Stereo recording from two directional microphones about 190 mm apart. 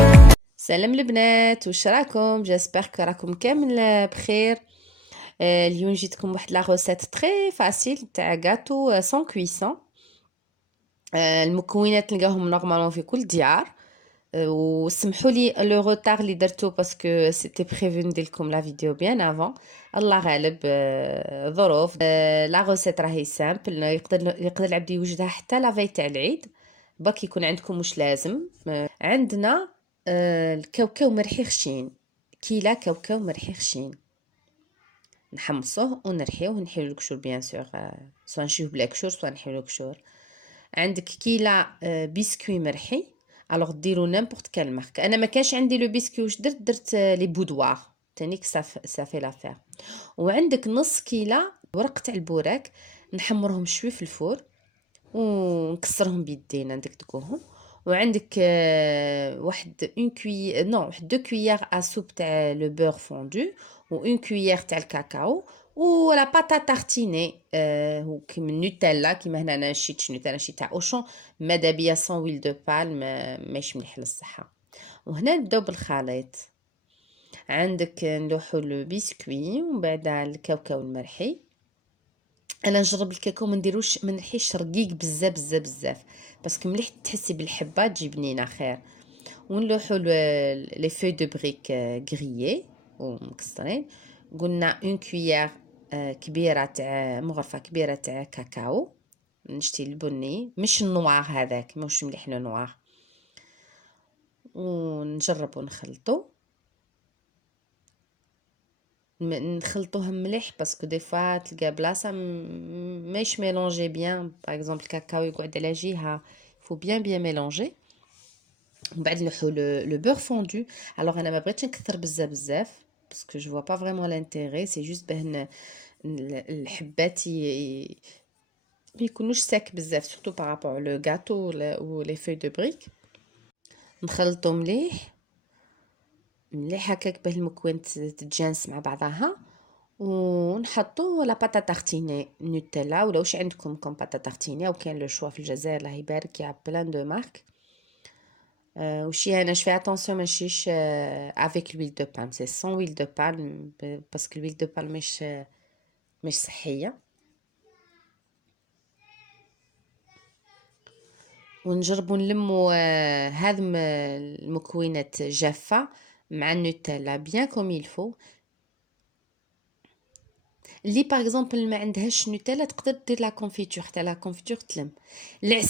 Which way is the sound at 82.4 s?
40° right (ahead or behind).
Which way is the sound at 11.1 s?
40° right (ahead or behind).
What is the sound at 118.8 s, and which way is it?
Speech, 45° right (ahead or behind).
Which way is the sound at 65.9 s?
40° right (ahead or behind).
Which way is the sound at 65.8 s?
40° right (ahead or behind).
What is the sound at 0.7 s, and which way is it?
Speech, 40° right (ahead or behind).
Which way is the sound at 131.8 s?
45° right (ahead or behind).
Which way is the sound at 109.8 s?
40° right (ahead or behind).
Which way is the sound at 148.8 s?
40° right (ahead or behind).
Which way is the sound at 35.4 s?
45° right (ahead or behind).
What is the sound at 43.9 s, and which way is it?
Speech, 40° right (ahead or behind).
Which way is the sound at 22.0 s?
40° right (ahead or behind).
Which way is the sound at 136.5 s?
45° right (ahead or behind).